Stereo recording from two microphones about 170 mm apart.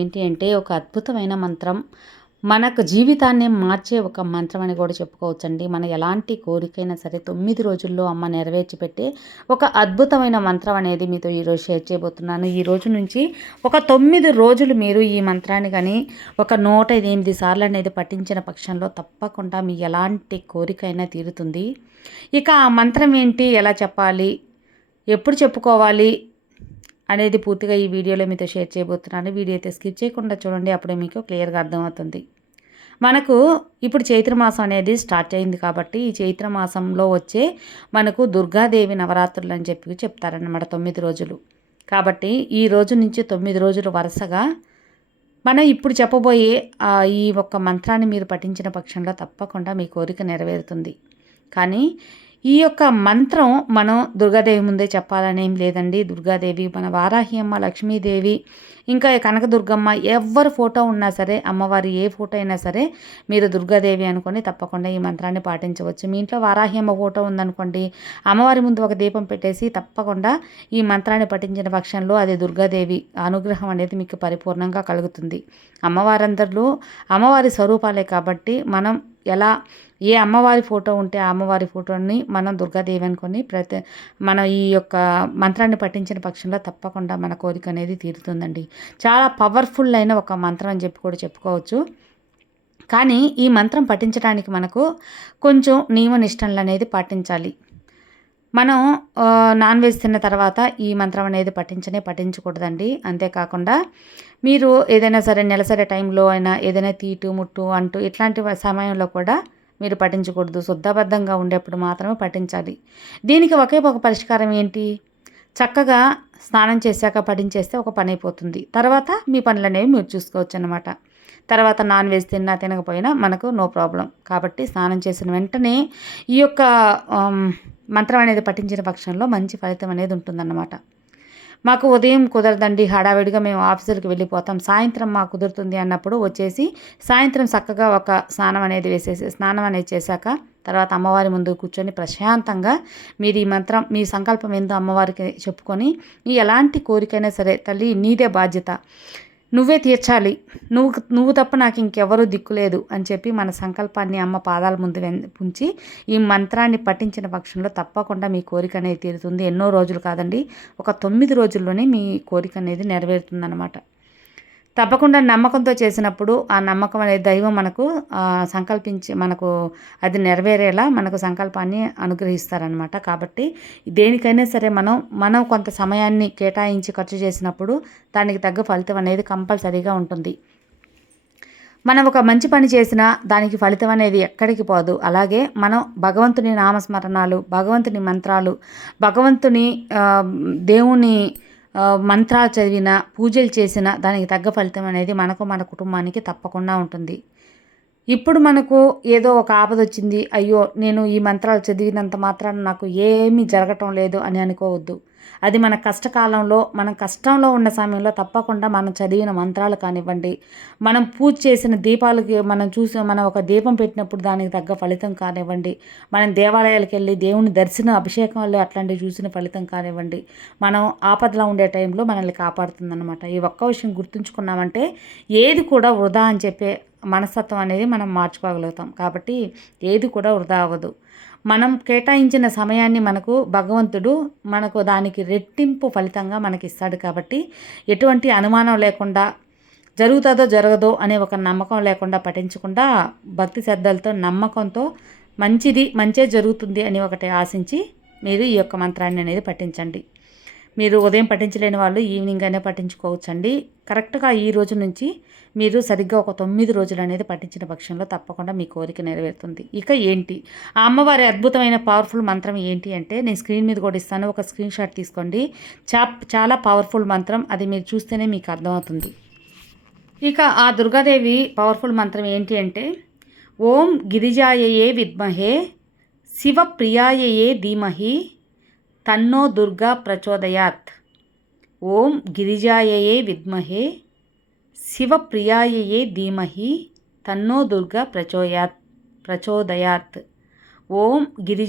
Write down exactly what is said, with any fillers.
ఏంటి అంటే ఒక అద్భుతమైన మంత్రం, మనకు జీవితాన్ని మార్చే ఒక మంత్రం అని కూడా చెప్పుకోవచ్చండి. మన ఎలాంటి కోరికైనా సరే తొమ్మిది రోజుల్లో అమ్మ నెరవేర్చి పెట్టే ఒక అద్భుతమైన మంత్రం అనేది మీతో ఈరోజు షేర్ చేయబోతున్నాను. ఈ రోజు నుంచి ఒక తొమ్మిది రోజులు మీరు ఈ మంత్రాన్ని కానీ ఒక నూట ఎనిమిది సార్లు అనేది పఠించిన పక్షంలో తప్పకుండా మీ ఎలాంటి కోరికైనా తీరుతుంది. ఇక ఆ మంత్రం ఏంటి, ఎలా చెప్పాలి, ఎప్పుడు చెప్పుకోవాలి అనేది పూర్తిగా ఈ వీడియోలో మీతో షేర్ చేయబోతున్నాను. వీడియో అయితే స్కిప్ చేయకుండా చూడండి, అప్పుడే మీకు క్లియర్గా అర్థమవుతుంది. మనకు ఇప్పుడు చైత్ర మాసం అనేది స్టార్ట్ అయింది కాబట్టి ఈ చైత్ర మాసంలో వచ్చే మనకు దుర్గాదేవి నవరాత్రులు అని చెప్పి చెప్తారన్నమాట, తొమ్మిది రోజులు. కాబట్టి ఈ రోజు నుంచి తొమ్మిది రోజులు వరుసగా మనం ఇప్పుడు చెప్పబోయే ఈ ఒక్క మంత్రాన్ని మీరు పఠించిన పక్షంలో తప్పకుండా మీ కోరిక నెరవేరుతుంది. కానీ ఈ యొక్క మంత్రం మనం దుర్గాదేవి ముందే చెప్పాలనేం లేదండి. దుర్గాదేవి, మన వారాహి అమ్మ, లక్ష్మీదేవి, ఇంకా కనకదుర్గమ్మ, ఎవరి ఫోటో ఉన్నా సరే, అమ్మవారి ఏ ఫోటో అయినా సరే మీరు దుర్గాదేవి అనుకొని తప్పకుండా ఈ మంత్రాన్ని పాటించవచ్చు. మీ ఇంట్లో వారాహి అమ్మ ఫోటో ఉందనుకోండి, అమ్మవారి ముందు ఒక దీపం పెట్టేసి తప్పకుండా ఈ మంత్రాన్ని పఠించిన పక్షంలో అది దుర్గాదేవి అనుగ్రహం అనేది మీకు పరిపూర్ణంగా కలుగుతుంది. అమ్మవారందరిలో అమ్మవారి స్వరూపాలే కాబట్టి మనం ఎలా ఏ అమ్మవారి ఫోటో ఉంటే ఆ అమ్మవారి ఫోటోని మనం దుర్గాదేవి అనుకొని ప్రతి మనం ఈ యొక్క మంత్రాన్ని పఠించిన పక్షంలో తప్పకుండా మన కోరిక అనేది తీరుతుందండి. చాలా పవర్ఫుల్ అయిన ఒక మంత్రం అని చెప్పి కూడా చెప్పుకోవచ్చు. కానీ ఈ మంత్రం పఠించడానికి మనకు కొంచెం నియమ నిష్టలు అనేది పాటించాలి. మనం నాన్ వెజ్ తిన్న తర్వాత ఈ మంత్రం అనేది పఠించనే పఠించకూడదండి. అంతేకాకుండా మీరు ఏదైనా సరే నెలసరి టైంలో అయినా ఏదైనా తీటు ముట్టు అంటూ ఇట్లాంటి సమయంలో కూడా మీరు పఠించకూడదు. శుద్ధబద్ధంగా ఉండేప్పుడు మాత్రమే పఠించాలి. దీనికి ఒకే ఒక పరిష్కారం ఏంటి, చక్కగా స్నానం చేశాక పఠించేస్తే ఒక పని అయిపోతుంది. తర్వాత మీ పనులు అనేవి మీరు చూసుకోవచ్చు అన్నమాట. తర్వాత నాన్ వెజ్ తిన్నా తినకపోయినా మనకు నో ప్రాబ్లం. కాబట్టి స్నానం చేసిన వెంటనే ఈ యొక్క మంత్రం అనేది పఠించిన పక్షంలో మంచి ఫలితం అనేది ఉంటుందన్నమాట. మాకు ఉదయం కుదరదండి, హడావిడిగా మేము ఆఫీసులకు వెళ్ళిపోతాం, సాయంత్రం మాకు కుదురుతుంది అన్నప్పుడు వచ్చేసి సాయంత్రం చక్కగా ఒక స్నానం అనేది వేసేసి స్నానం అనేది చేశాక తర్వాత అమ్మవారి ముందు కూర్చొని ప్రశాంతంగా మీరు ఈ మంత్రం మీ సంకల్పం ఏందో అమ్మవారికి చెప్పుకొని ఈ ఎలాంటి కోరికైనా సరే, తల్లి నీదే బాధ్యత, నువ్వే తీర్చాలి, నువ్వు నువ్వు తప్ప నాకు ఇంకెవరూ దిక్కులేదు అని చెప్పి మన సంకల్పాన్ని అమ్మ పాదాల ముందు ఉంచి ఈ మంత్రాన్ని పఠించిన పక్షంలో తప్పకుండా మీ కోరిక అనేది తీరుతుంది. ఎన్నో రోజులు కాదండి, ఒక తొమ్మిది రోజుల్లోనే మీ కోరిక అనేది నెరవేరుతుంది అన్నమాట. తప్పకుండా నమ్మకంతో చేసినప్పుడు ఆ నమ్మకం అనేది దైవం మనకు సంకల్పించి మనకు అది నెరవేరేలా మనకు సంకల్పాన్ని అనుగ్రహిస్తారనమాట. కాబట్టి దేనికైనా సరే మనం మనం కొంత సమయాన్ని కేటాయించి ఖర్చు చేసినప్పుడు దానికి తగ్గ ఫలితం అనేది కంపల్సరీగా ఉంటుంది. మనం ఒక మంచి పని చేసినా దానికి ఫలితం అనేది ఎక్కడికి పోదు. అలాగే మనం భగవంతుని నామస్మరణాలు, భగవంతుని మంత్రాలు, భగవంతుని దేవుని మంత్రాలు చదివిన, పూజలు చేసిన దానికి తగ్గ ఫలితం అనేది మనకు మన కుటుంబానికి తప్పకుండా ఉంటుంది. ఇప్పుడు మనకు ఏదో ఒక ఆపద వచ్చింది, అయ్యో నేను ఈ మంత్రాలు చదివినంత మాత్రాన నాకు ఏమీ జరగటం లేదు అని అనుకోవద్దు. అది మన కష్టకాలంలో, మనం కష్టంలో ఉన్న సమయంలో తప్పకుండా మనం చదివిన మంత్రాలు కానివ్వండి, మనం పూజ చేసిన దీపాలకి మనం చూసి మనం ఒక దీపం పెట్టినప్పుడు దానికి తగ్గ ఫలితం కానివ్వండి, మనం దేవాలయాలకు వెళ్ళి దేవుని దర్శన అభిషేకాలు అట్లాంటివి చూసిన ఫలితం కానివ్వండి, మనం ఆపదలో ఉండే టైంలో మనల్ని కాపాడుతుందన్నమాట. ఈ ఒక్క విషయం గుర్తుంచుకున్నామంటే ఏది కూడా వృధా అని చెప్పే మనస్తత్వం అనేది మనం మార్చుకోగలుగుతాం. కాబట్టి ఏది కూడా వృధా అవ్వదు. మనం కేటాయించిన సమయాన్ని మనకు భగవంతుడు మనకు దానికి రెట్టింపు ఫలితంగా మనకి ఇస్తాడు. కాబట్టి ఎటువంటి అనుమానం లేకుండా, జరుగుతుందో జరగదో అనే ఒక నమ్మకం లేకుండా పఠించకుండా భక్తి శ్రద్ధలతో నమ్మకంతో మంచిది మంచే జరుగుతుంది అని ఒకటి ఆశించి మీరు ఈ యొక్క మంత్రాన్ని అనేది పఠించండి. మీరు ఉదయం పఠించలేని వాళ్ళు ఈవినింగ్ అయినా పఠించుకోవచ్చండి. కరెక్ట్గా ఈ రోజు నుంచి మీరు సరిగ్గా ఒక తొమ్మిది రోజులు అనేది పఠించిన పక్షంలో తప్పకుండా మీ కోరిక నెరవేరుతుంది. ఇక ఏంటి ఆ అమ్మవారి అద్భుతమైన పవర్ఫుల్ మంత్రం ఏంటి అంటే నేను స్క్రీన్ మీద కూడా ఇస్తాను, ఒక స్క్రీన్ షాట్ తీసుకోండి. చా చాలా పవర్ఫుల్ మంత్రం, అది మీరు చూస్తేనే మీకు అర్థమవుతుంది. ఇక ఆ దుర్గాదేవి పవర్ఫుల్ మంత్రం ఏంటి అంటే ఓం గిరిజాయయే విద్మహే శివప్రియాయయే ధీమహి తన్నో దుర్గా ప్రచోదయాత్. ఓం గిరిజాయయే విద్మహే శివప్రియాయయే ధీమహి తన్నో దుర్గా ప్రచోయాత్ ప్రచోదయాత్. ఓం గిరిజ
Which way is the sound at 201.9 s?
25° right (ahead or behind).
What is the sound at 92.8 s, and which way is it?
A woman's voice, 25° right (ahead or behind).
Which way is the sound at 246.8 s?
30° right (ahead or behind).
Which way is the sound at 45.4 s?
30° right (ahead or behind).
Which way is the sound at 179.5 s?
25° right (ahead or behind).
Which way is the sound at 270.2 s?
20° right (ahead or behind).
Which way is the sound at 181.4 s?
20° right (ahead or behind).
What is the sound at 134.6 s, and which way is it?
A woman's voice, 25° right (ahead or behind).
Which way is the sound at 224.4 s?
30° right (ahead or behind).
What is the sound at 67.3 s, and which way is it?
A woman's voice, 25° right (ahead or behind).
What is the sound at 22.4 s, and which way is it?
A woman's voice, 30° right (ahead or behind).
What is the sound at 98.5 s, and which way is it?
A woman's voice, 25° right (ahead or behind).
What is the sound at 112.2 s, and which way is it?
A woman's voice, 20° right (ahead or behind).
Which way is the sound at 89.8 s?
25° right (ahead or behind).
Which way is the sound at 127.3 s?
15° right (ahead or behind).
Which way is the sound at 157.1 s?
15° right (ahead or behind).